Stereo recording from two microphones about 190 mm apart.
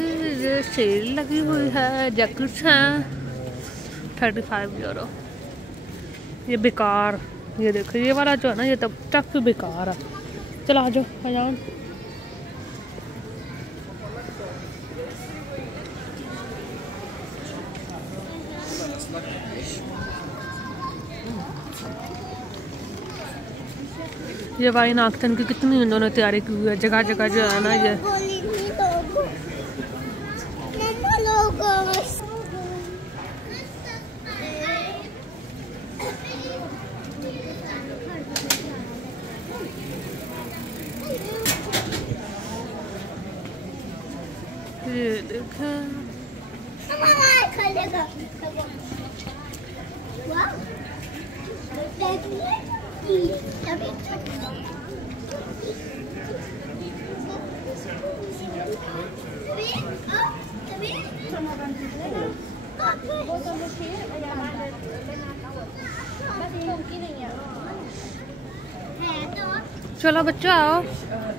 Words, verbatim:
Cell लगी हुई है, जैकेट्स हैं थर्टी फाइव यूरो। ये बेकार, ये देखो ये वाला जो है ना, ये तब तक बेकार है। चलो आ जाओ आ जाओ। ये वाइन आख्तन की कितनी उन्होंने तैयारी की हुई है, जगह जगह जो है ना ये ये देखा चलो बच्चों आओ।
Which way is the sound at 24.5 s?
15° left (ahead or behind).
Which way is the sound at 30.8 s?
35° left (ahead or behind).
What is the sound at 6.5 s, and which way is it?
Speech, 10° left (ahead or behind).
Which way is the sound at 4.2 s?
Centre (ahead or behind).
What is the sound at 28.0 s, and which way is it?
Children playing, 35° left (ahead or behind).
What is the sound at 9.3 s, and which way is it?
A woman's voice, 25° left (ahead or behind).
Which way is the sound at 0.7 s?
10° left (ahead or behind).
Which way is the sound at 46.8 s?
50° left (ahead or behind).